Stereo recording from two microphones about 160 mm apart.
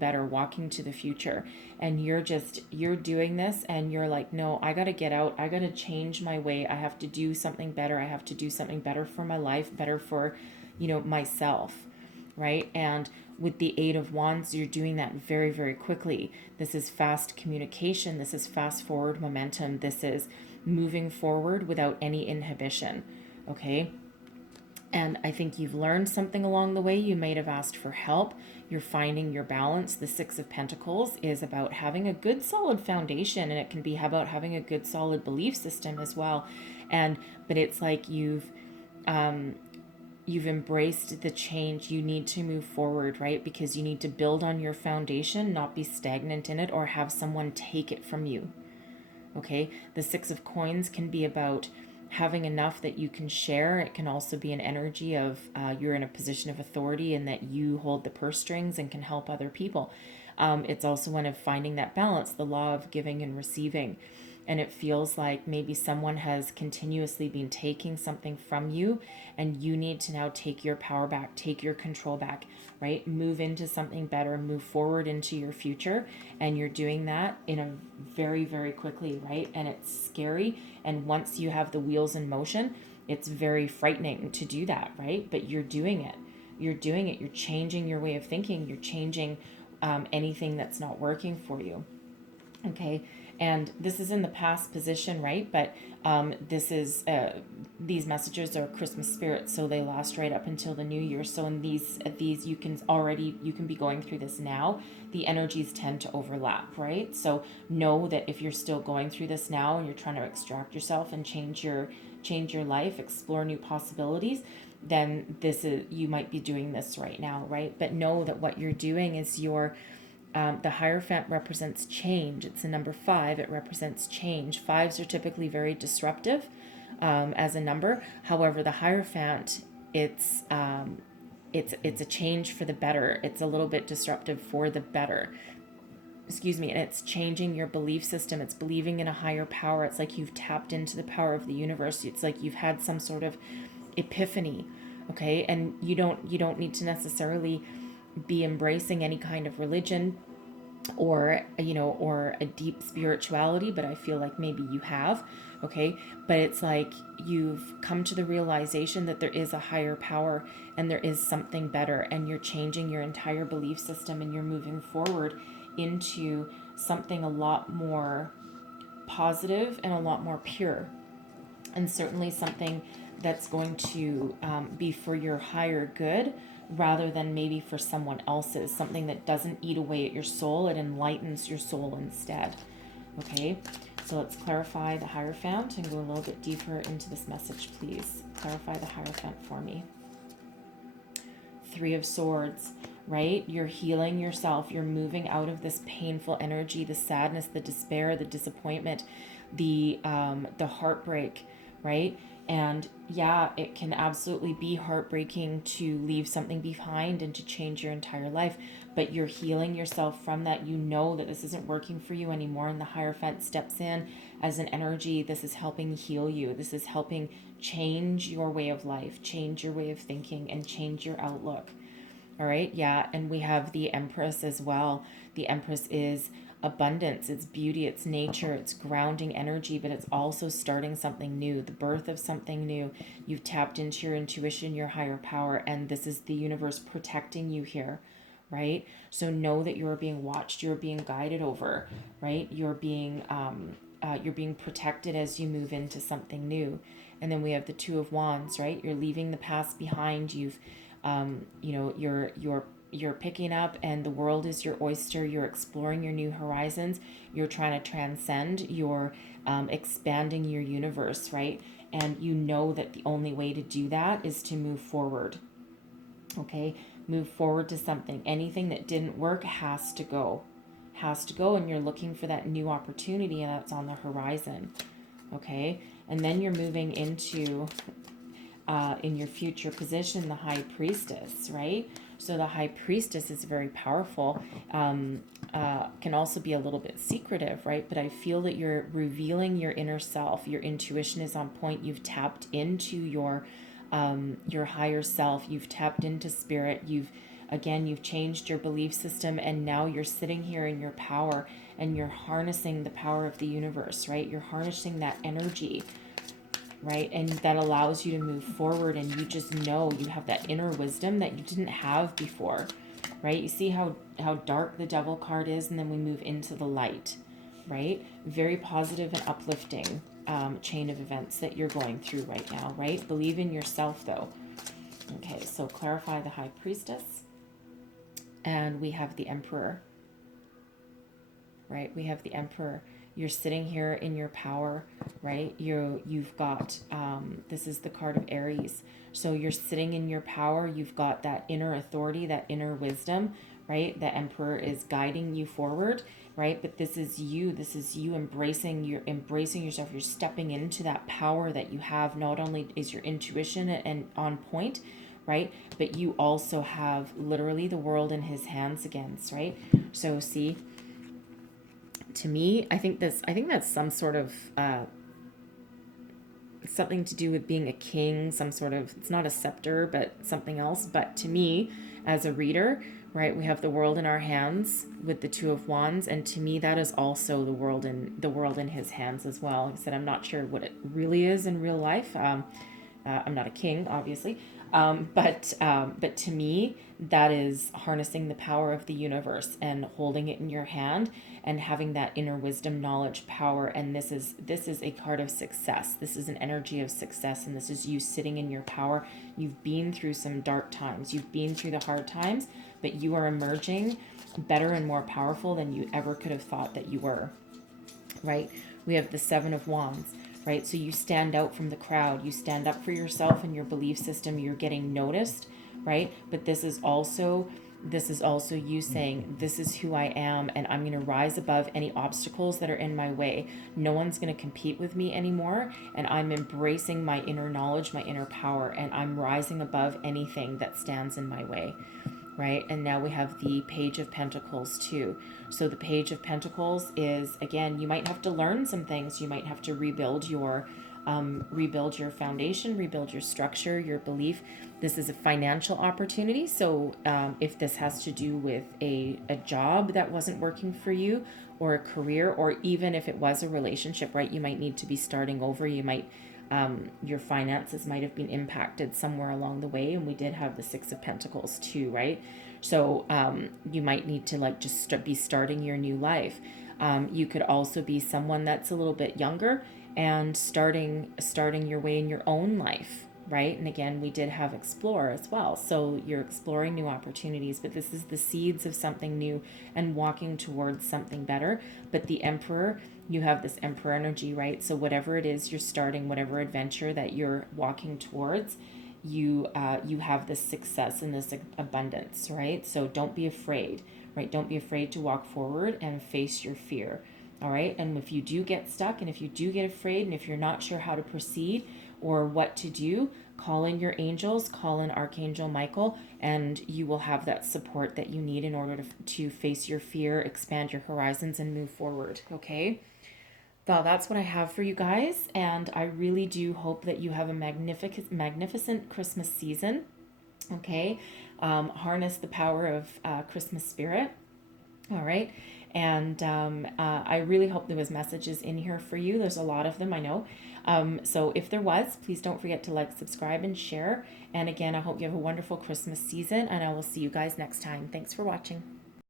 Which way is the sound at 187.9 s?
25° right (ahead or behind).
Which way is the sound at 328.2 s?
50° right (ahead or behind).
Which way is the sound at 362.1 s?
60° right (ahead or behind).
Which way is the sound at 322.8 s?
45° right (ahead or behind).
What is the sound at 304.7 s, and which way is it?
Speech, 45° right (ahead or behind).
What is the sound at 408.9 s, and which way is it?
Speech, 50° right (ahead or behind).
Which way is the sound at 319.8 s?
25° right (ahead or behind).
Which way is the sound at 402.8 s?
45° right (ahead or behind).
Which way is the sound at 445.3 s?
55° right (ahead or behind).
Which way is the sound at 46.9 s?
50° right (ahead or behind).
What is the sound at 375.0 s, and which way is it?
A woman's voice, 60° right (ahead or behind).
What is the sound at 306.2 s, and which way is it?
Shuffling cards, 30° right (ahead or behind).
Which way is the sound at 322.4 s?
25° right (ahead or behind).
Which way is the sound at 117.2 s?
50° right (ahead or behind).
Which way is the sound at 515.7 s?
45° right (ahead or behind).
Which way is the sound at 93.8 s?
50° right (ahead or behind).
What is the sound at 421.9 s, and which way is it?
A woman's voice, 50° right (ahead or behind).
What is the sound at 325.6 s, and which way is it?
Speech, 35° right (ahead or behind).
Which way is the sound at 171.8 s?
45° right (ahead or behind).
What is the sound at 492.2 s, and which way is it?
Speech, 50° right (ahead or behind).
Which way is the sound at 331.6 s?
50° right (ahead or behind).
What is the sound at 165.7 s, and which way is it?
A woman's voice, 45° right (ahead or behind).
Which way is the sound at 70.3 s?
50° right (ahead or behind).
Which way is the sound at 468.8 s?
50° right (ahead or behind).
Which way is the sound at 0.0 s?
50° right (ahead or behind).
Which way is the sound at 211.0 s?
45° right (ahead or behind).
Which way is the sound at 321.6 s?
25° right (ahead or behind).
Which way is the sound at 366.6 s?
55° right (ahead or behind).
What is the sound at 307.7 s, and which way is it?
Speech, 45° right (ahead or behind).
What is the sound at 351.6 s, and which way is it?
Speech, 50° right (ahead or behind).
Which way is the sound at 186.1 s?
25° right (ahead or behind).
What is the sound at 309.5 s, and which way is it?
Speech, 25° right (ahead or behind).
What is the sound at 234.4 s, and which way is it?
Speech, 50° right (ahead or behind).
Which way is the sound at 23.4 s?
50° right (ahead or behind).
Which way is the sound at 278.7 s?
45° right (ahead or behind).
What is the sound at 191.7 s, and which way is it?
Speech, 45° right (ahead or behind).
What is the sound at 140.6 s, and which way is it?
Speech, 55° right (ahead or behind).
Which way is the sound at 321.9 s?
45° right (ahead or behind).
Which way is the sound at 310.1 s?
50° right (ahead or behind).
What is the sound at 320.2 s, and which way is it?
Speech, 45° right (ahead or behind).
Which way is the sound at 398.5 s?
50° right (ahead or behind).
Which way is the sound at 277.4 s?
25° right (ahead or behind).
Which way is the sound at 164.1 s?
45° right (ahead or behind).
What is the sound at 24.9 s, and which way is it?
A woman's voice, 50° right (ahead or behind).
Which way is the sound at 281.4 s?
45° right (ahead or behind).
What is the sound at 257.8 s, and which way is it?
Speech, 50° right (ahead or behind).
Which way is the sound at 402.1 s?
60° right (ahead or behind).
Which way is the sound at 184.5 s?
50° right (ahead or behind).